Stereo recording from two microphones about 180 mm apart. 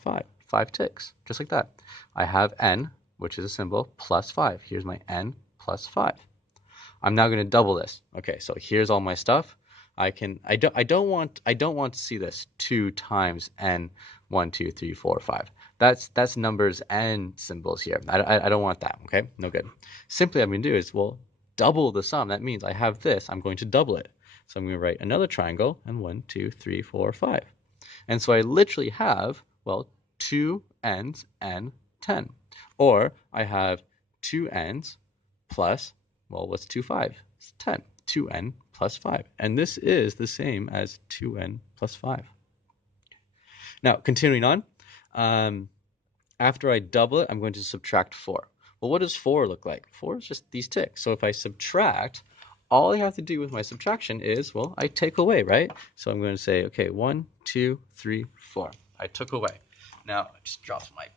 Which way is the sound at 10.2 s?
50° left (ahead or behind).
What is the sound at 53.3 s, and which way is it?
Speech, 35° left (ahead or behind).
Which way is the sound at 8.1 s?
45° left (ahead or behind).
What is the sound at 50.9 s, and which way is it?
Speech, 50° left (ahead or behind).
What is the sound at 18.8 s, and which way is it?
Speech, 50° left (ahead or behind).